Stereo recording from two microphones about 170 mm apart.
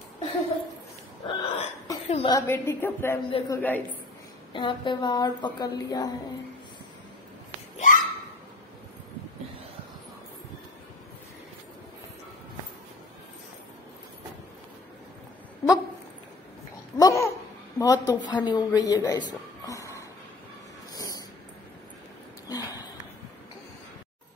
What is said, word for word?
माँ बेटी का प्रेम देखो गाइस, यहाँ पे बाहर पकड़ लिया है। बप, बप, बहुत तूफानी हो गई है गाइस।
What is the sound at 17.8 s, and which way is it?
A man's voice, 20° left (ahead or behind).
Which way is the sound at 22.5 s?
20° left (ahead or behind).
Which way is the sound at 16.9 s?
20° left (ahead or behind).